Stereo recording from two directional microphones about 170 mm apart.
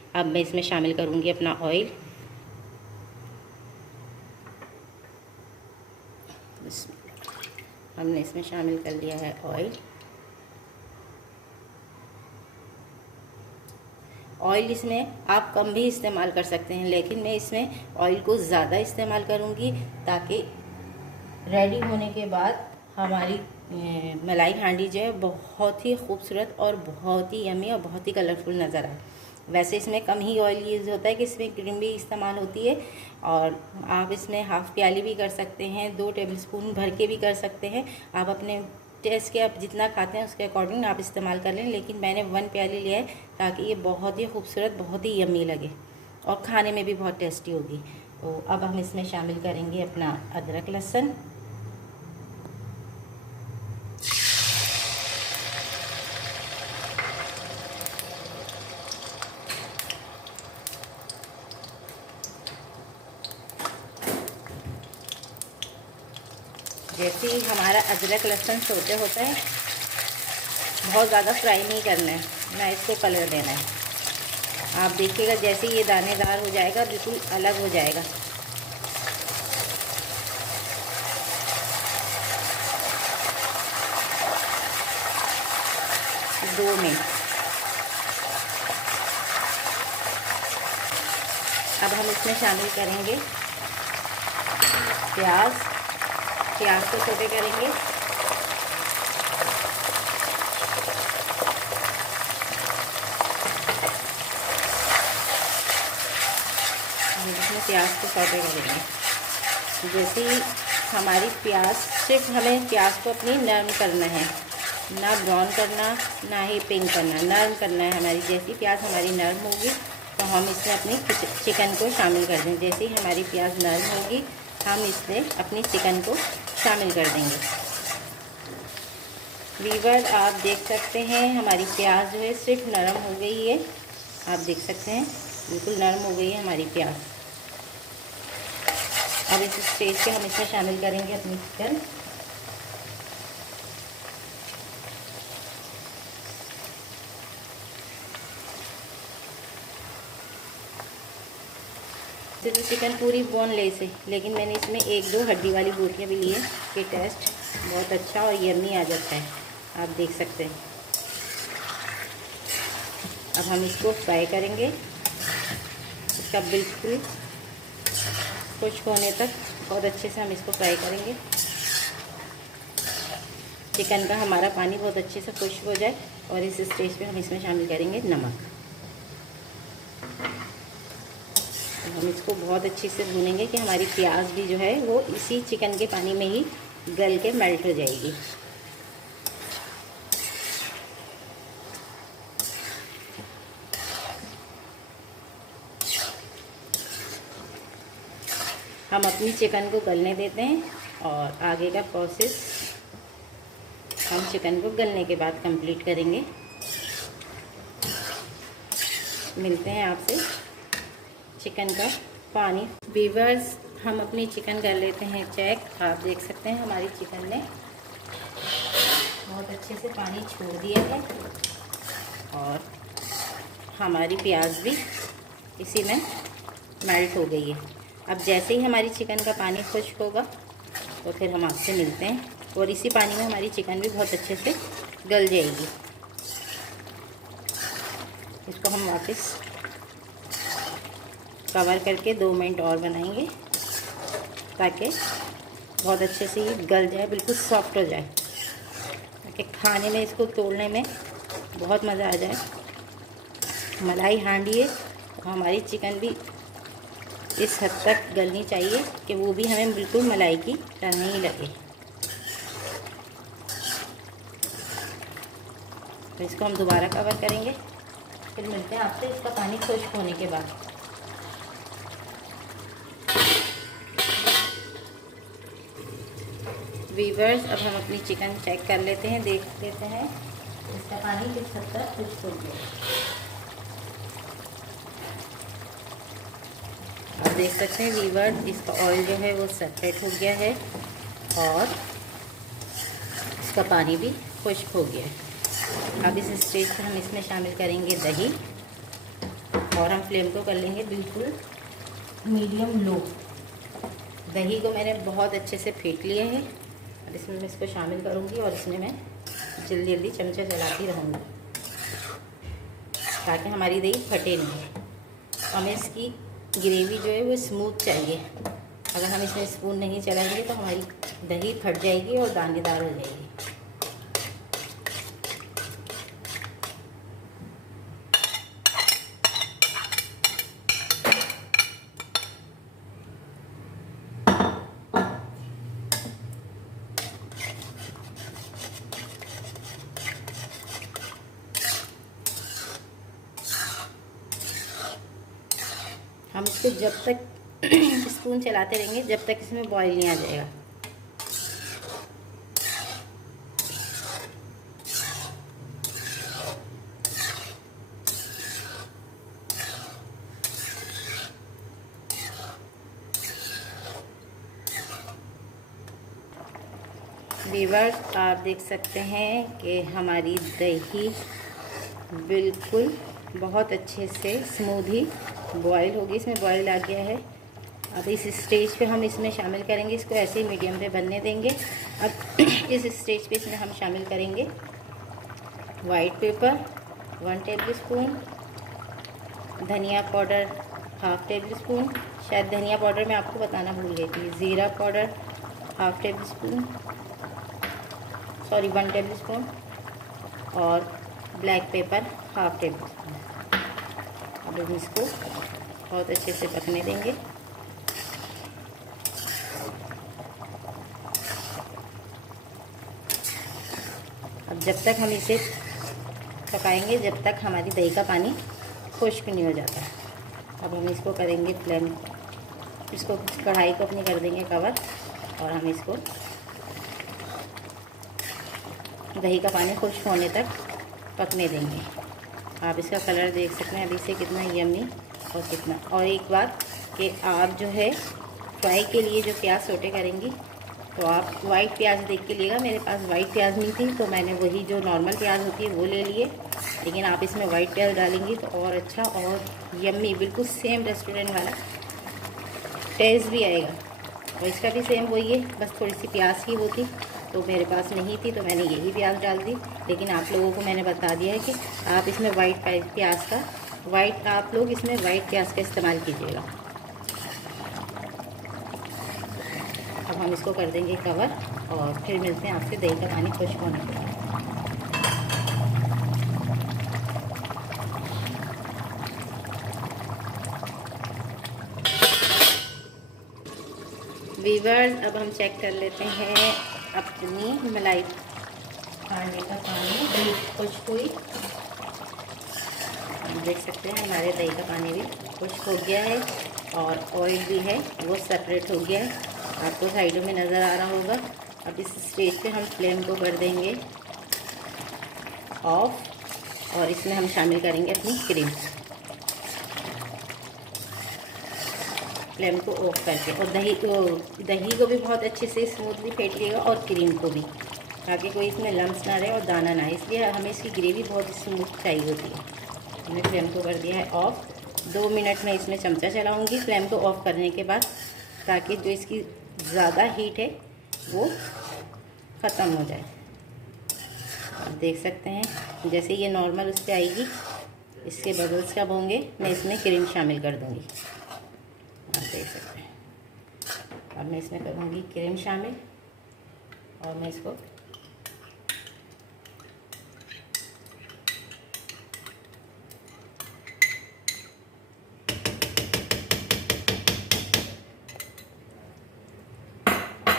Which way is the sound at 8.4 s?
65° right (ahead or behind).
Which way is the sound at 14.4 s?
60° right (ahead or behind).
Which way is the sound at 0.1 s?
5° right (ahead or behind).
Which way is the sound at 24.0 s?
45° right (ahead or behind).